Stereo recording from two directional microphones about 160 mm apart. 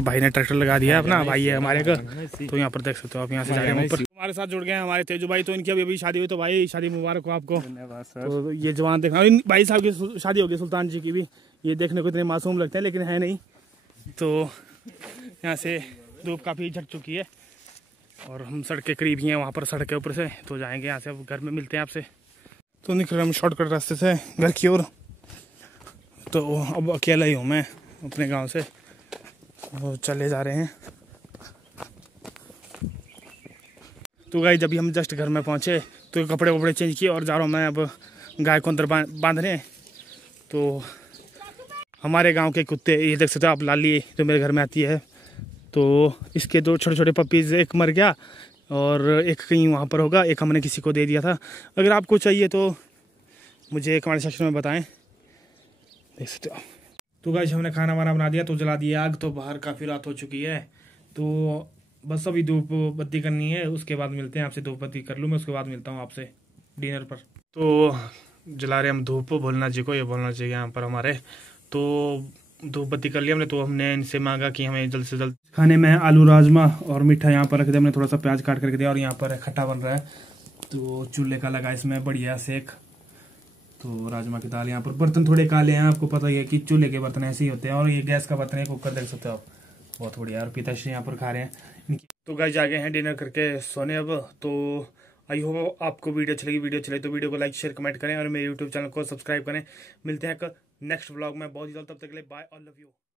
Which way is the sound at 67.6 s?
Centre (ahead or behind).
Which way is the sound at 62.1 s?
5° left (ahead or behind).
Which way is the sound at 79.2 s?
15° right (ahead or behind).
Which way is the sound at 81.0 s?
15° right (ahead or behind).